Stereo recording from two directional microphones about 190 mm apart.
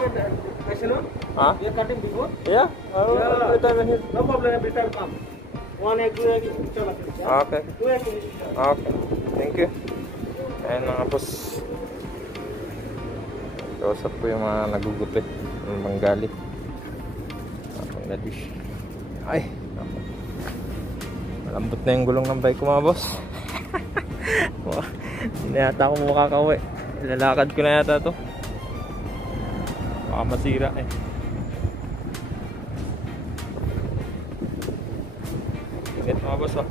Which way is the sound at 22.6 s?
10° right (ahead or behind).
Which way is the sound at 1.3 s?
25° left (ahead or behind).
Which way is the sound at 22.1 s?
20° right (ahead or behind).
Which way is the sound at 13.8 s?
Centre (ahead or behind).